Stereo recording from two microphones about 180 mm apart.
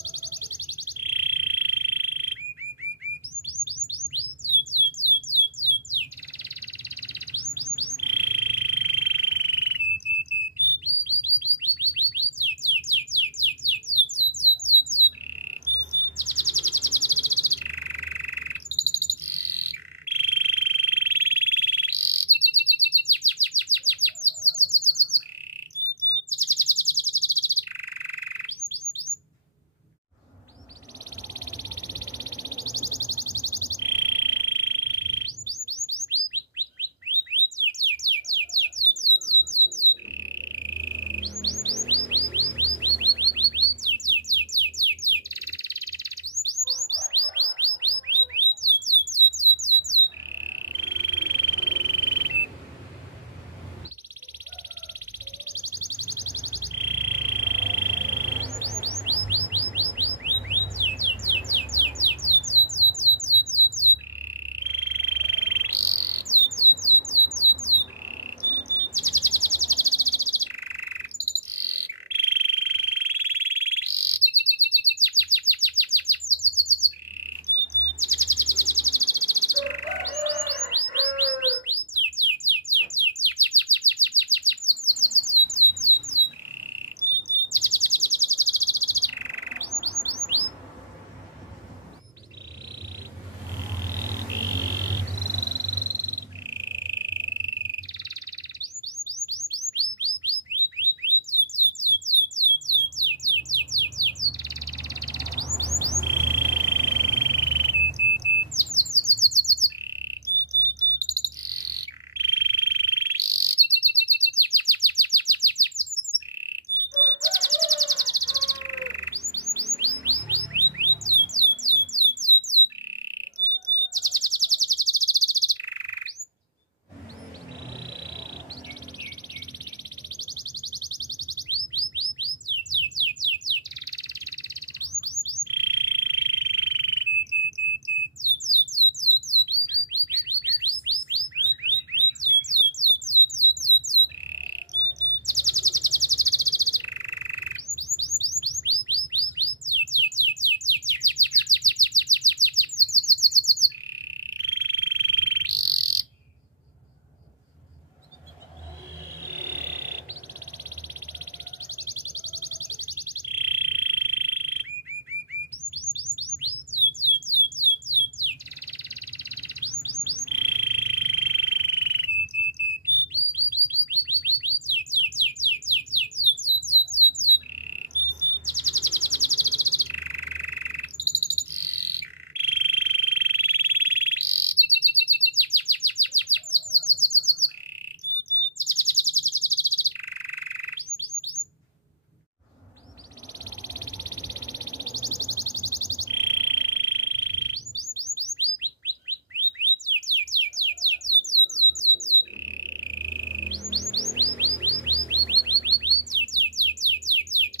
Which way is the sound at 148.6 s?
20° right (ahead or behind).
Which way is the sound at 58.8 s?
15° right (ahead or behind).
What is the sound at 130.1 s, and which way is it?
Music, 20° right (ahead or behind).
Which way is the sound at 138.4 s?
15° right (ahead or behind).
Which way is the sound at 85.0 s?
10° right (ahead or behind).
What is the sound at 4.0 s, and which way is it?
Chirp tone, 10° right (ahead or behind).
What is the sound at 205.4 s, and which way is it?
Music, 20° right (ahead or behind).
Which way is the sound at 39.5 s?
15° right (ahead or behind).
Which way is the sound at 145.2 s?
15° right (ahead or behind).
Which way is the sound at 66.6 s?
15° right (ahead or behind).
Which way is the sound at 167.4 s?
15° right (ahead or behind).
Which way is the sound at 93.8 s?
15° right (ahead or behind).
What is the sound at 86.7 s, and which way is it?
Bird, 15° right (ahead or behind).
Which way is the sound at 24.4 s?
15° right (ahead or behind).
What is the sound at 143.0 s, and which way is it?
Squawk, 15° right (ahead or behind).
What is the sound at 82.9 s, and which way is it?
Chirp, 15° right (ahead or behind).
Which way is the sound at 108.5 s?
15° right (ahead or behind).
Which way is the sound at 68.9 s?
15° right (ahead or behind).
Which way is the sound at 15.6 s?
15° right (ahead or behind).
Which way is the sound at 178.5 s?
15° right (ahead or behind).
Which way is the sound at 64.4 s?
15° right (ahead or behind).